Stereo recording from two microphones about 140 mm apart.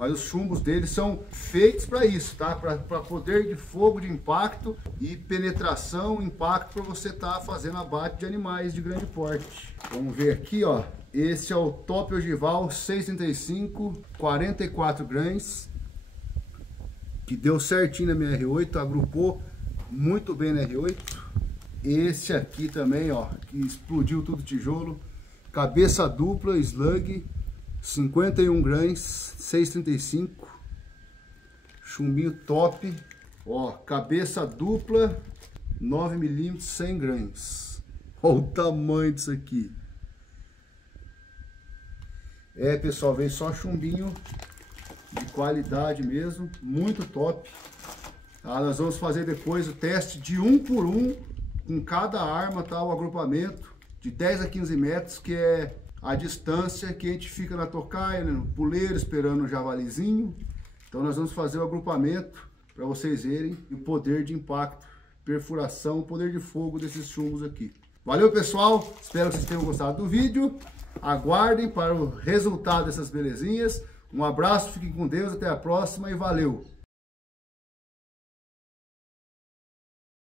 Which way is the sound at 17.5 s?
25° left (ahead or behind).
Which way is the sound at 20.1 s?
10° left (ahead or behind).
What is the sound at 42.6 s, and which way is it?
Speech, 15° left (ahead or behind).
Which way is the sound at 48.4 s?
10° left (ahead or behind).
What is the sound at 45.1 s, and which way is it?
Speech, 10° left (ahead or behind).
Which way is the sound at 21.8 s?
15° left (ahead or behind).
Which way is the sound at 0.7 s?
10° left (ahead or behind).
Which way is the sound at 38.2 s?
20° left (ahead or behind).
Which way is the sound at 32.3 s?
15° left (ahead or behind).